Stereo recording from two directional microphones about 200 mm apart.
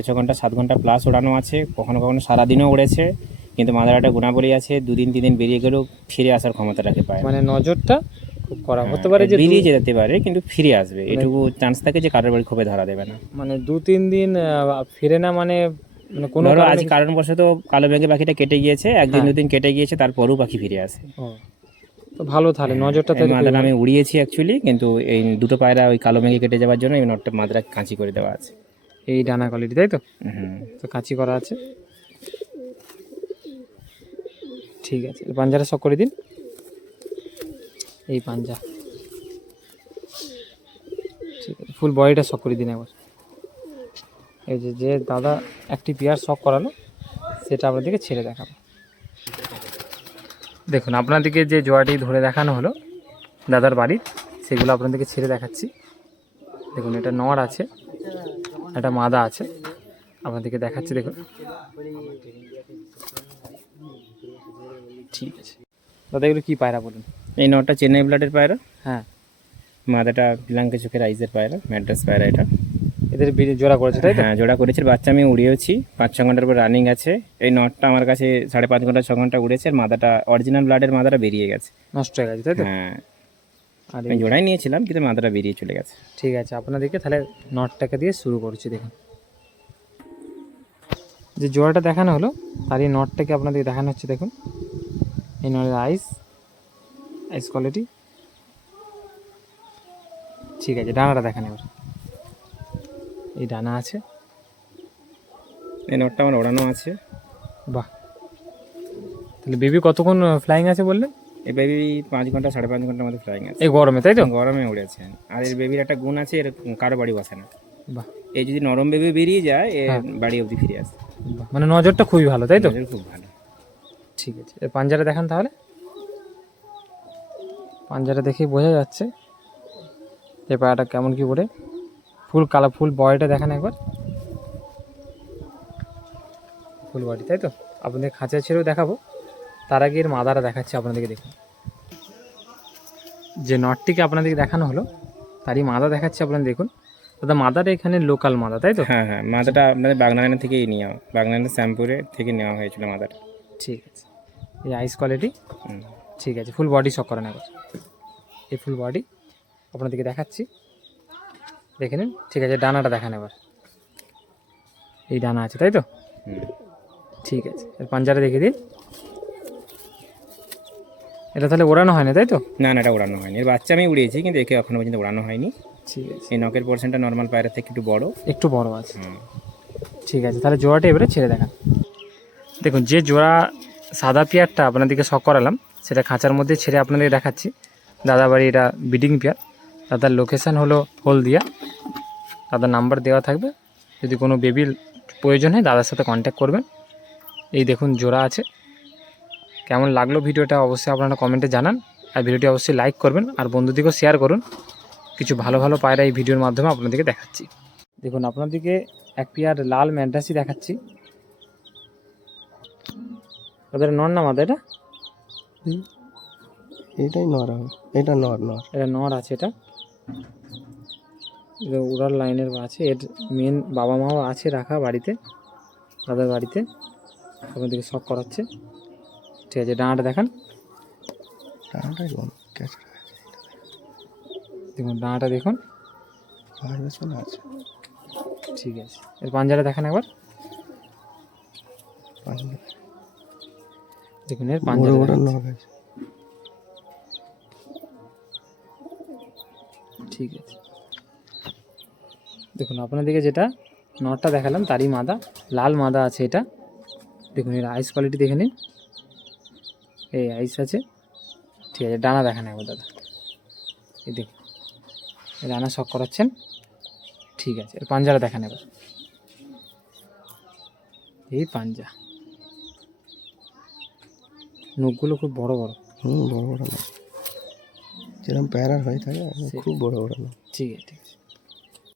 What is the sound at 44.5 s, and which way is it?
Speech, 5° right (ahead or behind).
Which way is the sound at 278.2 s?
50° left (ahead or behind).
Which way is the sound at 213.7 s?
10° right (ahead or behind).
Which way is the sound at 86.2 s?
Centre (ahead or behind).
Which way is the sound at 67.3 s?
45° right (ahead or behind).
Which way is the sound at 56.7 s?
5° right (ahead or behind).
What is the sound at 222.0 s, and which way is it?
Speech, centre (ahead or behind).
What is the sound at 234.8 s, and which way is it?
Speech, centre (ahead or behind).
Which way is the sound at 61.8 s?
30° left (ahead or behind).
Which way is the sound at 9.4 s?
40° right (ahead or behind).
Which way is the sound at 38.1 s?
5° left (ahead or behind).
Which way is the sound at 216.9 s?
30° left (ahead or behind).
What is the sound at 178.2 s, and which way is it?
Speech, 10° left (ahead or behind).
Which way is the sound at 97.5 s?
5° right (ahead or behind).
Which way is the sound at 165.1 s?
10° left (ahead or behind).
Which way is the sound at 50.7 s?
5° right (ahead or behind).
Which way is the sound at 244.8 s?
45° left (ahead or behind).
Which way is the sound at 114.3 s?
55° right (ahead or behind).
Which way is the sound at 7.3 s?
Centre (ahead or behind).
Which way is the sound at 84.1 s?
45° right (ahead or behind).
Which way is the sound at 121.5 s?
5° right (ahead or behind).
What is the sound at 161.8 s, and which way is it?
Speech, 5° right (ahead or behind).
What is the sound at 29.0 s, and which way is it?
Speech, centre (ahead or behind).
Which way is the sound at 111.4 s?
55° right (ahead or behind).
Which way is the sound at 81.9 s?
Centre (ahead or behind).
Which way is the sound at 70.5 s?
45° right (ahead or behind).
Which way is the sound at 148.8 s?
55° right (ahead or behind).